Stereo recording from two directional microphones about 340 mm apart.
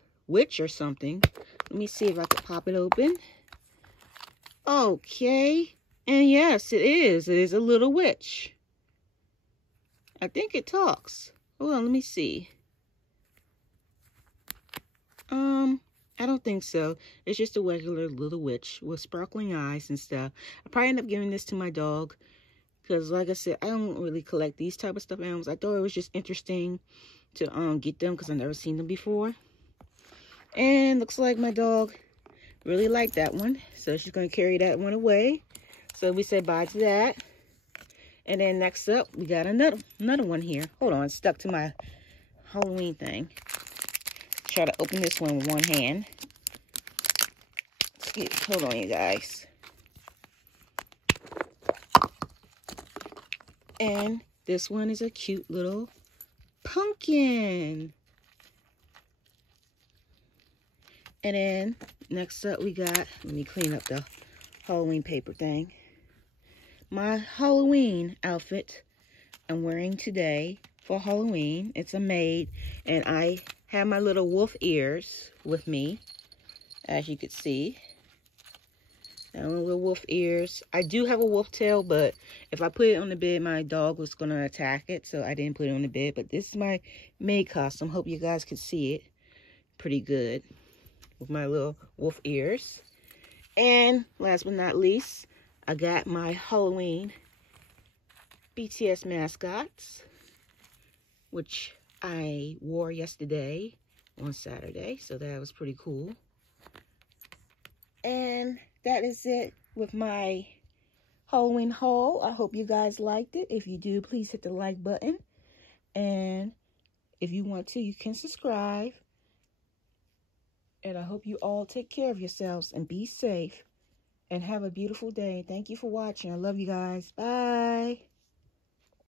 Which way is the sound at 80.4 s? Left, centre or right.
Centre.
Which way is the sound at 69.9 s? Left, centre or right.
Centre.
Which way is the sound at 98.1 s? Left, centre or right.
Centre.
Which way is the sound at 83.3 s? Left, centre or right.
Centre.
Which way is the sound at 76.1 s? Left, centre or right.
Centre.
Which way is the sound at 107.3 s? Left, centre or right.
Centre.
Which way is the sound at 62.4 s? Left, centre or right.
Centre.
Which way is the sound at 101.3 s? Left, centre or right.
Centre.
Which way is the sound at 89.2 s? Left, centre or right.
Left.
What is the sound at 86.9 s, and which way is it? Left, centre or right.
Speech, left.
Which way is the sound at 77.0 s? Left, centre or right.
Centre.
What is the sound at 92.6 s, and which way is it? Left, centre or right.
Speech, centre.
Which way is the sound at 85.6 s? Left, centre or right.
Left.